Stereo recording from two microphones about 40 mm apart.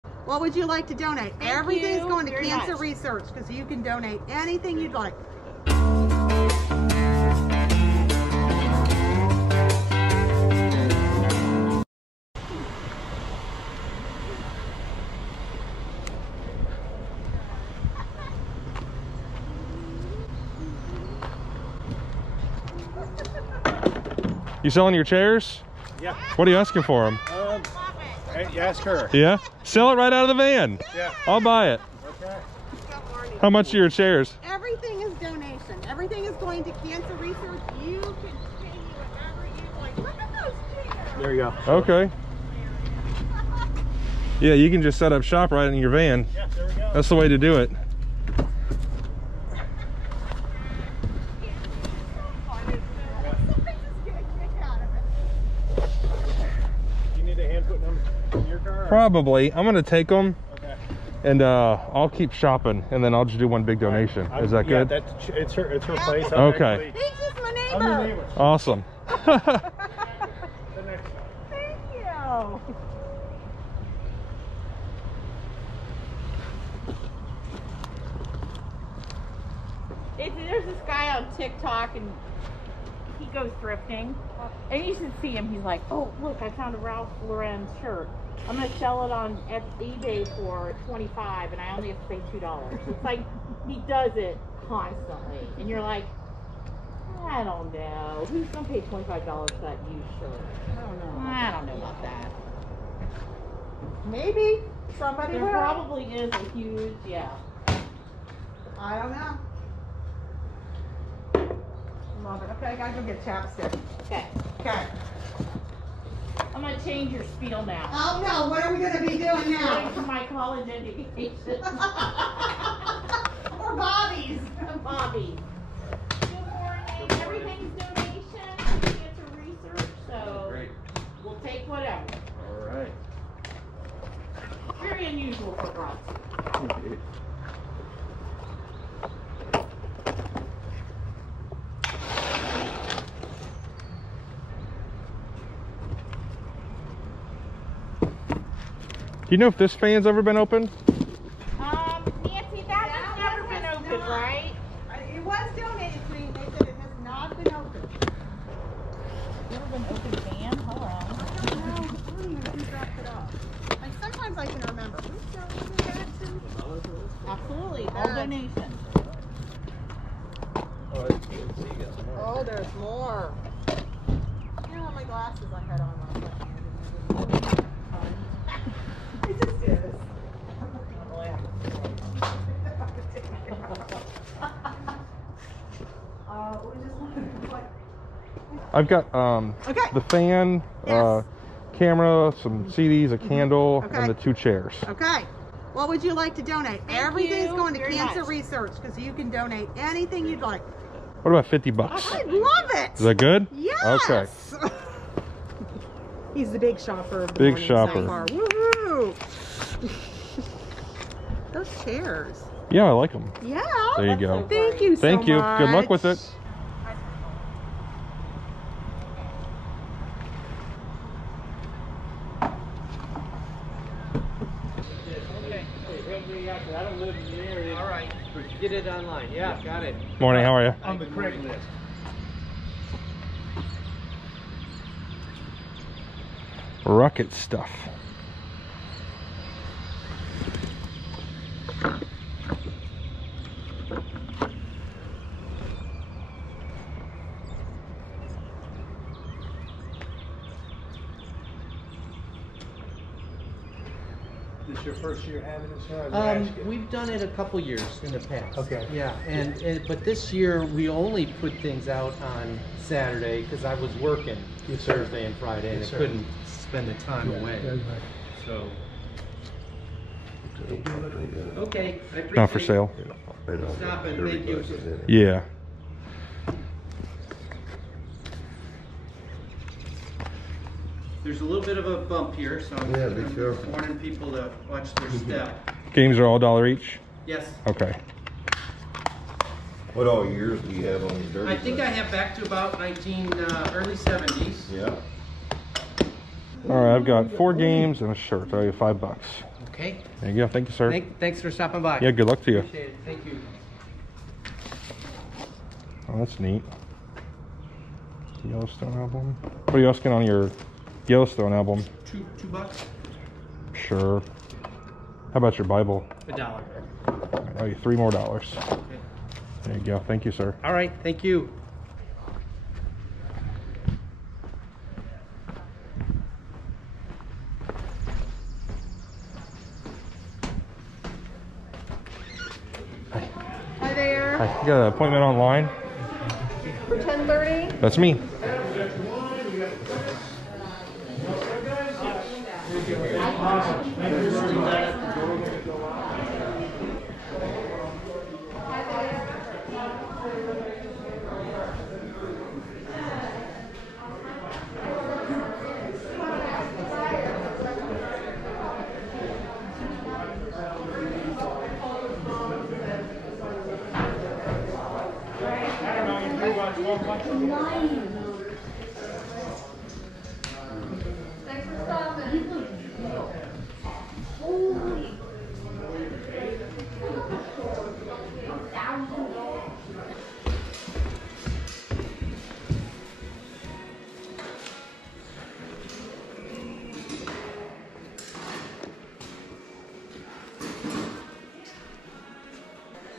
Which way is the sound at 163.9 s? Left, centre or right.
Centre.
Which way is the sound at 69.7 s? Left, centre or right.
Left.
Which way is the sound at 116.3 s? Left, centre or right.
Left.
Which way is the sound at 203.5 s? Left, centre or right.
Centre.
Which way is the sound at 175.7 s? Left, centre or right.
Left.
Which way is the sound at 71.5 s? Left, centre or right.
Left.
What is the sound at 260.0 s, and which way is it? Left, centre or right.
Speech, centre.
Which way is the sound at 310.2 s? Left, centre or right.
Left.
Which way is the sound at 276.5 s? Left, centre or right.
Centre.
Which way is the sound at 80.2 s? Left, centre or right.
Left.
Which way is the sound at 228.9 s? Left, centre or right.
Left.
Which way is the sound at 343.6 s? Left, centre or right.
Centre.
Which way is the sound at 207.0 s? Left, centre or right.
Left.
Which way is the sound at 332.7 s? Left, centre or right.
Left.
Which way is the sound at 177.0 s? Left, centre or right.
Left.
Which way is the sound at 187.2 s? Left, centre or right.
Left.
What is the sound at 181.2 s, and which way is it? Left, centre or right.
Vehicle, left.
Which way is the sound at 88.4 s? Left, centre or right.
Left.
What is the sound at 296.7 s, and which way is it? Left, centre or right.
A man's voice, left.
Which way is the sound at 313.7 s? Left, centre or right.
Left.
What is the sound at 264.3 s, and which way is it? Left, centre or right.
Speech, left.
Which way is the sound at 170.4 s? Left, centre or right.
Left.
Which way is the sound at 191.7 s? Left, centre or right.
Left.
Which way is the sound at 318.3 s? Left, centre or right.
Left.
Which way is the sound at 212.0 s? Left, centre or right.
Left.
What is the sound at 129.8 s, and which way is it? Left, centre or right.
Basketball bounce, left.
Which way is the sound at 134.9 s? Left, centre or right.
Left.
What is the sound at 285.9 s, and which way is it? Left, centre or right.
A man's voice, left.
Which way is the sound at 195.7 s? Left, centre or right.
Centre.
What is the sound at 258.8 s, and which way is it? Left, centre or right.
A man's voice, left.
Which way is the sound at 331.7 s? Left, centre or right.
Left.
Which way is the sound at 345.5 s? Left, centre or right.
Left.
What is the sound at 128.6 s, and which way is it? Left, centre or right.
Music, left.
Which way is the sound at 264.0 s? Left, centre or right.
Left.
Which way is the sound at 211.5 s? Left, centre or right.
Left.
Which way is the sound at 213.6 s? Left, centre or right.
Centre.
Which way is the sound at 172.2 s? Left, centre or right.
Centre.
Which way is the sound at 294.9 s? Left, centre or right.
Left.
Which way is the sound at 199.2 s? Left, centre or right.
Left.